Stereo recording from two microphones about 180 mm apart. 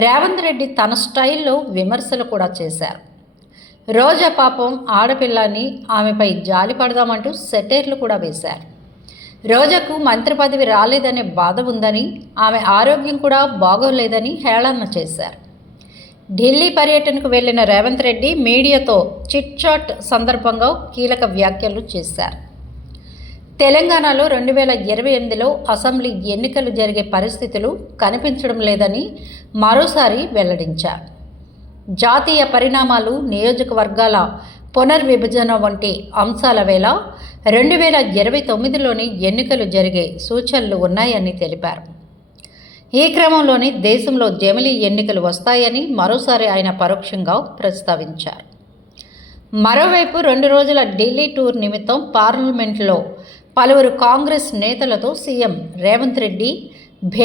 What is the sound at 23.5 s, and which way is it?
A woman's voice, 15° right (ahead or behind).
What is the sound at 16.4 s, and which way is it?
A woman's voice, 15° right (ahead or behind).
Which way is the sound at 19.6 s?
15° right (ahead or behind).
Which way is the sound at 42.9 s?
15° right (ahead or behind).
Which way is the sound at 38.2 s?
20° right (ahead or behind).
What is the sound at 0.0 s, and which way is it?
A woman's voice, 15° right (ahead or behind).